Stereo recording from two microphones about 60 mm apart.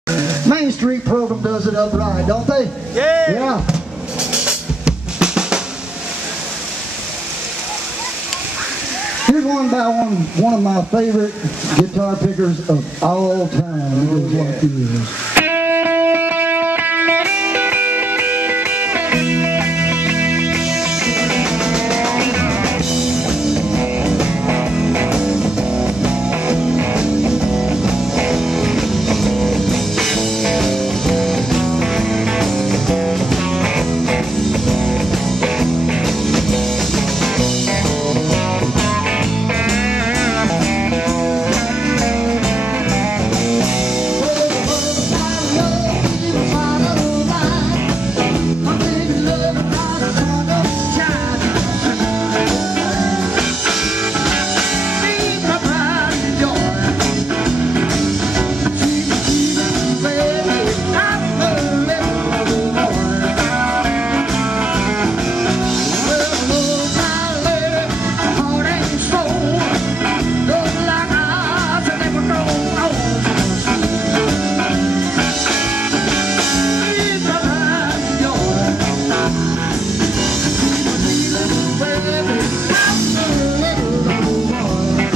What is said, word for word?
Main Street program does it upright, don't they? Yeah. Yeah. Here's one by one, one of my favorite guitar pickers of all time. It goes like this.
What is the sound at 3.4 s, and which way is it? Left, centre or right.
Drum, centre.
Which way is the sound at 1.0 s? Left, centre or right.
Right.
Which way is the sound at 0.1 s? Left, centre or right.
Right.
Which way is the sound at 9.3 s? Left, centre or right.
Centre.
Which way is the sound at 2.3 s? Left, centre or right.
Centre.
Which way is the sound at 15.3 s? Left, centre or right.
Right.